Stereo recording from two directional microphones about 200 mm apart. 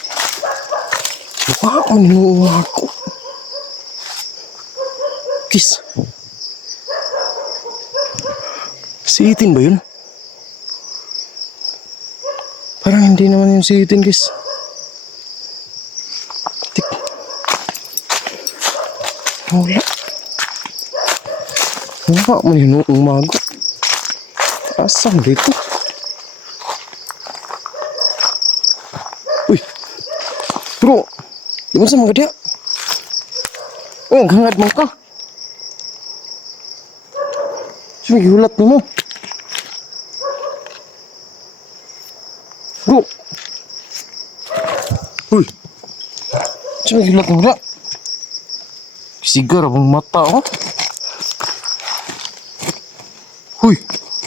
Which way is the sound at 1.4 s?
10° left (ahead or behind).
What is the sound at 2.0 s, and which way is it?
Speech, 30° left (ahead or behind).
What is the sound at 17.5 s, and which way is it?
Dog, 10° left (ahead or behind).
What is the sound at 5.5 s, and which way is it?
Speech, 25° left (ahead or behind).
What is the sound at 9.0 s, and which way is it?
Speech, 40° left (ahead or behind).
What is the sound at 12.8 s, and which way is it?
Speech, 20° left (ahead or behind).